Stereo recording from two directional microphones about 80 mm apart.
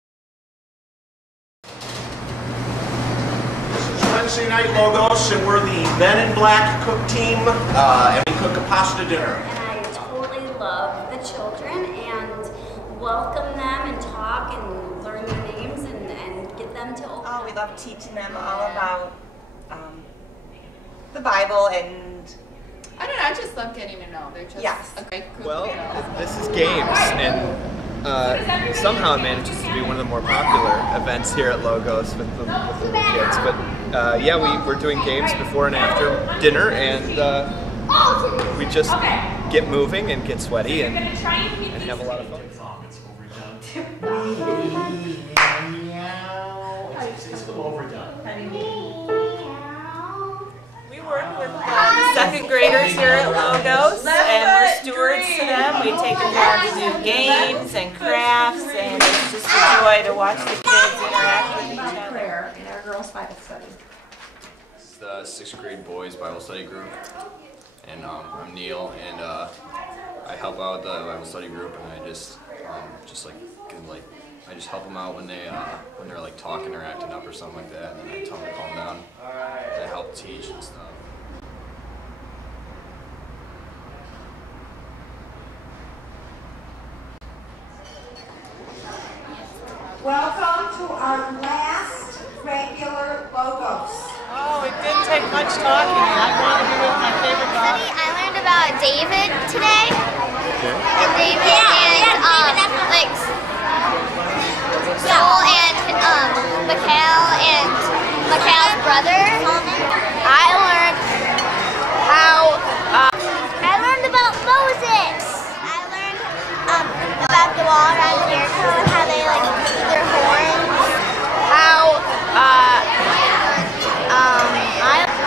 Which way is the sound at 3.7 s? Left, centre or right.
Centre.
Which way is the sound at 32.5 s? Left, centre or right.
Left.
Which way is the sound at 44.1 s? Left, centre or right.
Centre.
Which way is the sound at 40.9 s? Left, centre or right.
Left.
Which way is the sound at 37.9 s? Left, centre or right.
Left.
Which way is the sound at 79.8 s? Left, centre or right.
Centre.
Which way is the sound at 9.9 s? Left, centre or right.
Centre.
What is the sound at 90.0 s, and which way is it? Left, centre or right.
A woman's voice, centre.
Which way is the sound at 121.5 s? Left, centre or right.
Centre.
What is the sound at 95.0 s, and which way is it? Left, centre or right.
A child's voice, centre.